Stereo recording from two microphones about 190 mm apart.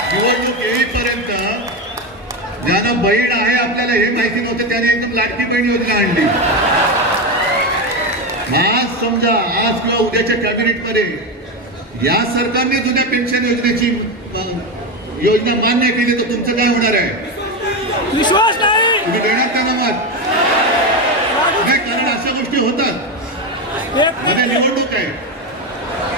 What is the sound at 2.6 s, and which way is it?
A man's voice, 55° right (ahead or behind).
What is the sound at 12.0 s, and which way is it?
A man's voice, 55° right (ahead or behind).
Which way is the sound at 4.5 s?
55° right (ahead or behind).